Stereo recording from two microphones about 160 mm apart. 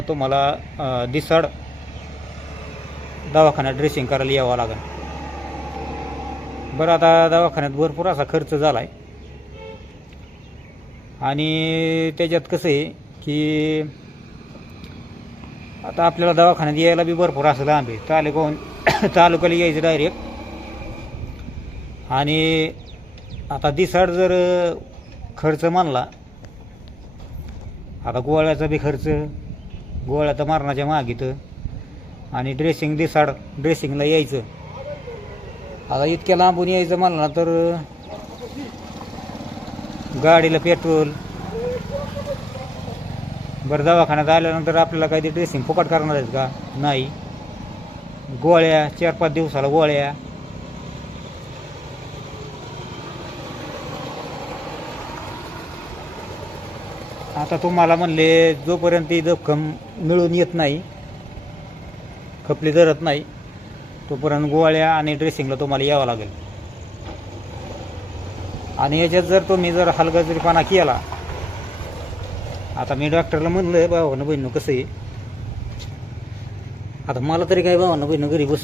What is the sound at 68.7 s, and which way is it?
Speech, 20° right (ahead or behind).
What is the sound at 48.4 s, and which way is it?
A man's voice, 10° right (ahead or behind).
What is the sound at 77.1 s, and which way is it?
Speech, 10° right (ahead or behind).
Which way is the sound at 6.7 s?
10° right (ahead or behind).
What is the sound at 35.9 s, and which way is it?
A man's voice, 20° right (ahead or behind).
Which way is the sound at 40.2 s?
10° right (ahead or behind).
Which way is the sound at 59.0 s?
15° right (ahead or behind).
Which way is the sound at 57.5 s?
Centre (ahead or behind).